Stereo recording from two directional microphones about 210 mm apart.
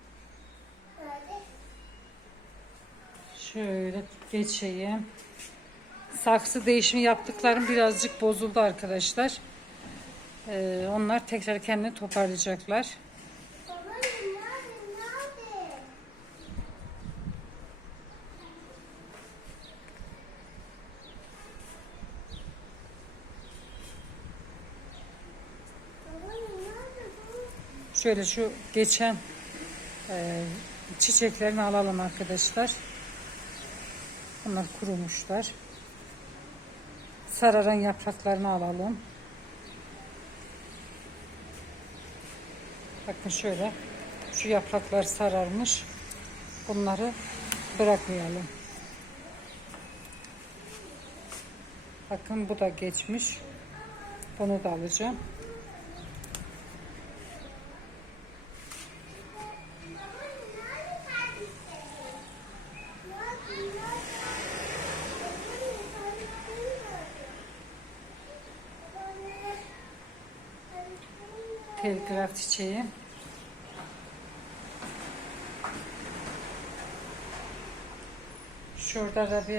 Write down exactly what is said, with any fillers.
Şöyle geçeyim. Saksı değişimi yaptıklarım birazcık bozuldu arkadaşlar. Ee, onlar tekrar kendini toparlayacaklar. Şöyle şu geçen e, çiçeklerini alalım arkadaşlar. Bunlar kurumuşlar. Sararan yapraklarını alalım. Bakın şöyle. Şu yapraklar sararmış. Bunları bırakmayalım. Bakın bu da geçmiş. Bunu da alacağım. Telgraf çiçeği. Şurada da bir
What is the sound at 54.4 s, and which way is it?
Speech, 10° right (ahead or behind).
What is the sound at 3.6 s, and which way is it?
A woman's voice, centre (ahead or behind).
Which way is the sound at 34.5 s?
10° right (ahead or behind).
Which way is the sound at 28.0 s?
5° right (ahead or behind).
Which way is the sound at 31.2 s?
10° right (ahead or behind).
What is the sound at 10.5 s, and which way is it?
A woman's voice, centre (ahead or behind).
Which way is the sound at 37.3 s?
15° right (ahead or behind).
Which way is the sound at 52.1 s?
10° right (ahead or behind).